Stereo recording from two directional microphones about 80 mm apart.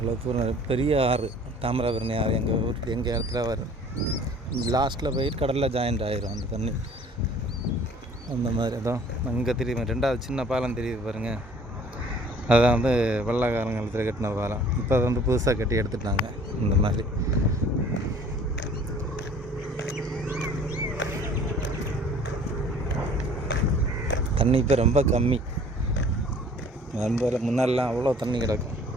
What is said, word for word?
இவ்வளோ தூரம் பெரிய ஆறு தாமிரபரணி ஆறு எங்கள் ஊர் எங்கள் இடத்துல வரும். லாஸ்ட்டில் போயிட்டு கடலில் ஜாயிண்ட் ஆகிரும் அந்த தண்ணி. அந்த மாதிரி தான் அங்கே தெரியும். ரெண்டாவது சின்ன பாலம் தெரியுது பாருங்கள், அதுதான் வந்து வெள்ளைக்காரங்களுக்கு கட்டின பாலம். இப்போ அதை வந்து புதுசாக கட்டி எடுத்துட்டாங்க. இந்த மாதிரி தண்ணி இப்போ ரொம்ப கம்மி. ரொம்ப முன்னாடிலாம் அவ்வளோ தண்ணி கிடக்கும்.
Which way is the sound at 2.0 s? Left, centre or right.
Right.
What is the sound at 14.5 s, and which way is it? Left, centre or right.
Speech, right.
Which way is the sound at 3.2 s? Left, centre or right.
Right.